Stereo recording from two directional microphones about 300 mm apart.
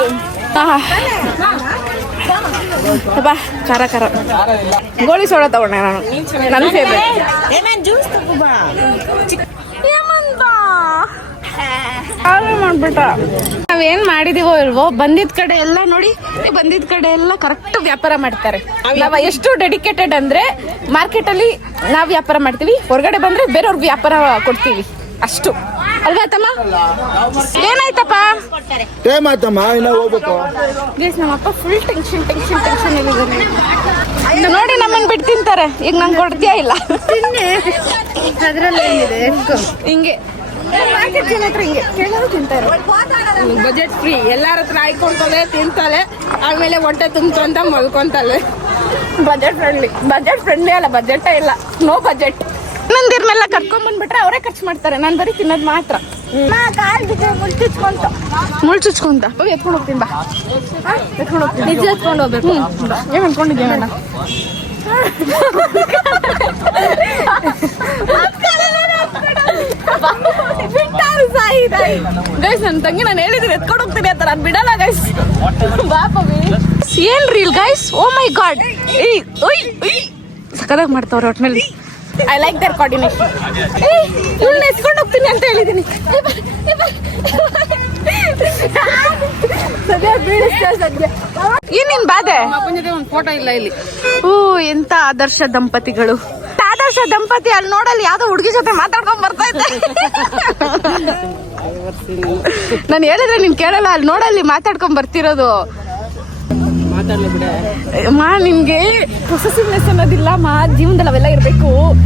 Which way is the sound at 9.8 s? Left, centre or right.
Centre.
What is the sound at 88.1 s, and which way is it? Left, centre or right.
Music, centre.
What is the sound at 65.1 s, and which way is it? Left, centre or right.
Speech, centre.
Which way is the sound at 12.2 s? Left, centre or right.
Centre.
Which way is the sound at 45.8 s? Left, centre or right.
Centre.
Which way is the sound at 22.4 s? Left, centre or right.
Centre.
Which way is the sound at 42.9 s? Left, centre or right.
Left.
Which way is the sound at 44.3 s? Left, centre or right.
Centre.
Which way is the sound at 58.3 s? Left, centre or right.
Centre.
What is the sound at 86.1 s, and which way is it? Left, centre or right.
Vehicle, centre.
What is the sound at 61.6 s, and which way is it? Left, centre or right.
Speech, centre.